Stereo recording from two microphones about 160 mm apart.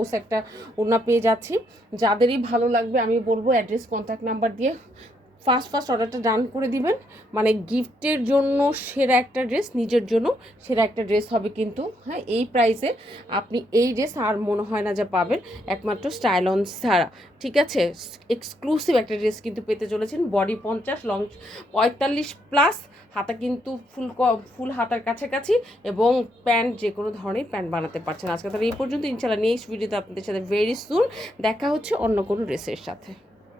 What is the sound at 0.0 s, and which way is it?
A woman's voice, 20° right (ahead or behind).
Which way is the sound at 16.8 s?
Centre (ahead or behind).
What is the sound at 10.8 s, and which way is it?
A woman's voice, 20° right (ahead or behind).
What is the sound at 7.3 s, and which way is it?
Speech, 10° right (ahead or behind).